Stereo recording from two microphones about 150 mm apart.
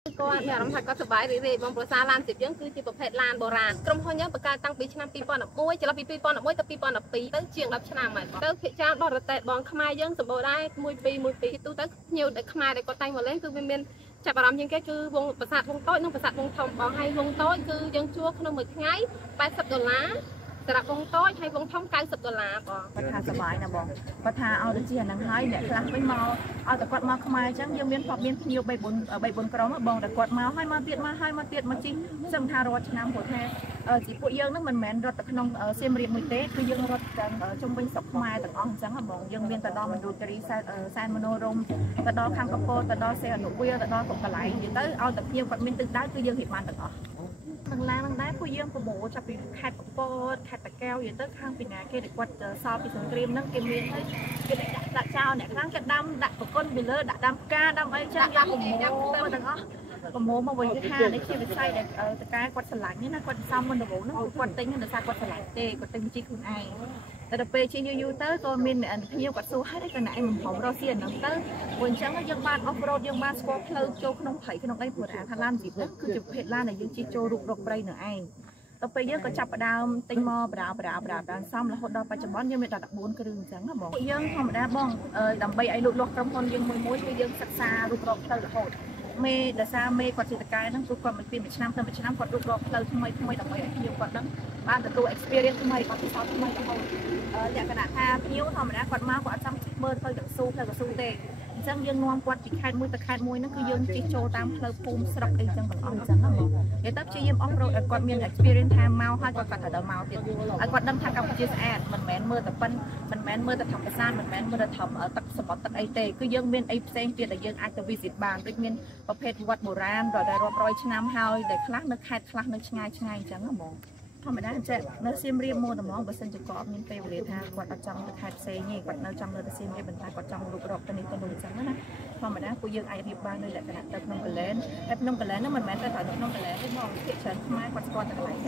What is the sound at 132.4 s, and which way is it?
Speech, centre (ahead or behind).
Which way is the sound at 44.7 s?
15° left (ahead or behind).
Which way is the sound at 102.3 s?
10° left (ahead or behind).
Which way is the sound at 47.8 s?
20° left (ahead or behind).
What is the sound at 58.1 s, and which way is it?
A woman's voice, 20° right (ahead or behind).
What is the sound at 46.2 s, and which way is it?
Speech, 15° left (ahead or behind).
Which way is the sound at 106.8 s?
10° left (ahead or behind).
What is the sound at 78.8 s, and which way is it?
Speech, 10° left (ahead or behind).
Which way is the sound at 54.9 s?
Centre (ahead or behind).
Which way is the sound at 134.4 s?
5° left (ahead or behind).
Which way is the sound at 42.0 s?
10° left (ahead or behind).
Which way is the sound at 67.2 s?
10° left (ahead or behind).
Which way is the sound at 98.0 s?
10° left (ahead or behind).